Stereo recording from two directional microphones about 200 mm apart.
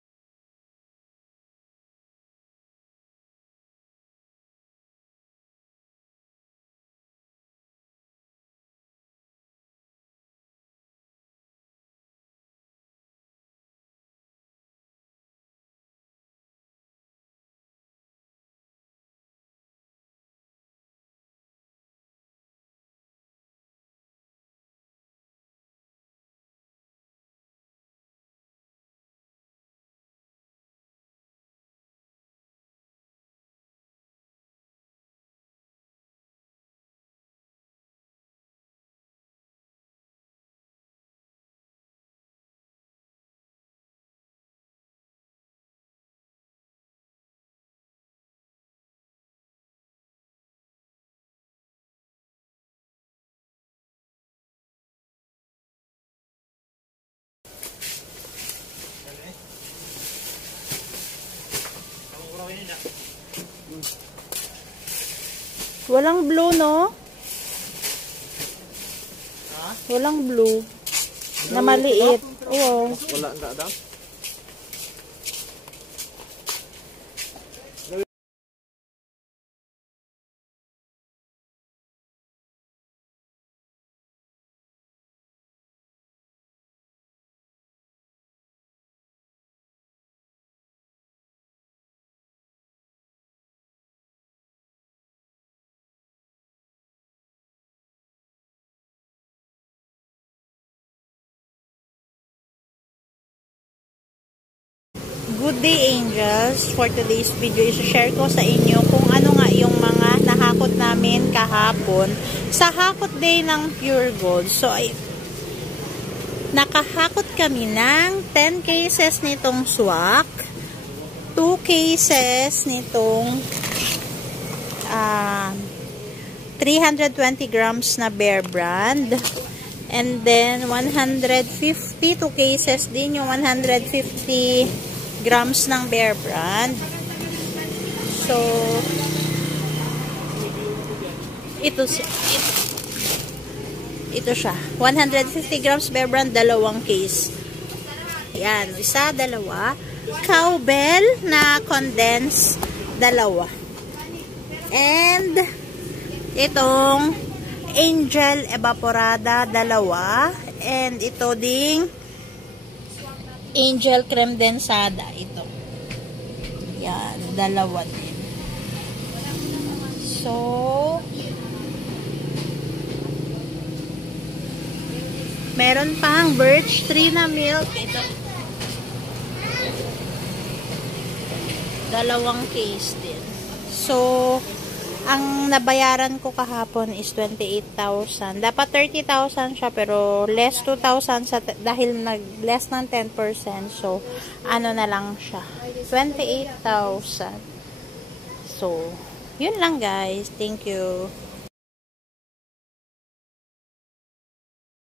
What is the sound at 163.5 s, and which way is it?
A woman's voice, 20° right (ahead or behind).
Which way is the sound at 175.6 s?
10° right (ahead or behind).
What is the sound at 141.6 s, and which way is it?
Speech, 5° right (ahead or behind).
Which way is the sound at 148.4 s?
5° left (ahead or behind).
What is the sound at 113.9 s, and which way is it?
Speech, 10° left (ahead or behind).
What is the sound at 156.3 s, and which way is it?
Speech, 5° left (ahead or behind).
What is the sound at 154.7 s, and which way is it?
Speech, 20° left (ahead or behind).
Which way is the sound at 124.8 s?
5° right (ahead or behind).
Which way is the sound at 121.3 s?
5° left (ahead or behind).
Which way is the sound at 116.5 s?
5° left (ahead or behind).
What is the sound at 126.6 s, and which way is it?
A woman's voice, centre (ahead or behind).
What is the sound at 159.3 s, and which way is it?
Speech, 10° left (ahead or behind).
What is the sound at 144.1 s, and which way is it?
A woman's voice, 5° left (ahead or behind).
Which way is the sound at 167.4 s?
15° right (ahead or behind).